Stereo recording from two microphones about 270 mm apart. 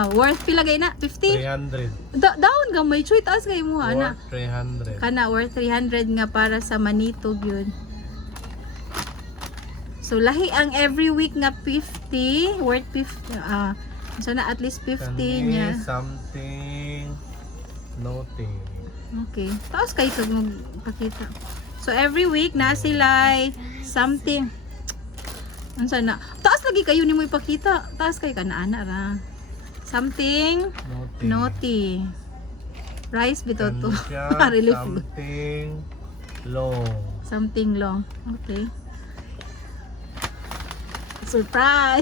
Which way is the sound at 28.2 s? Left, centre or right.
Left.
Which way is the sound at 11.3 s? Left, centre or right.
Left.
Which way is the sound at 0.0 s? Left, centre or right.
Left.